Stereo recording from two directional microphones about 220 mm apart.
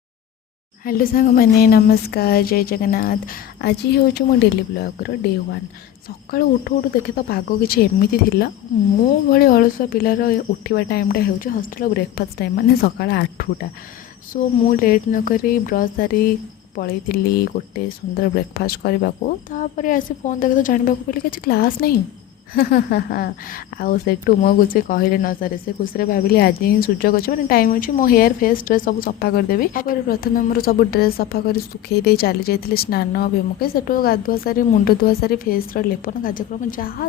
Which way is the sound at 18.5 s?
45° left (ahead or behind).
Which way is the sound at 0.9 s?
40° left (ahead or behind).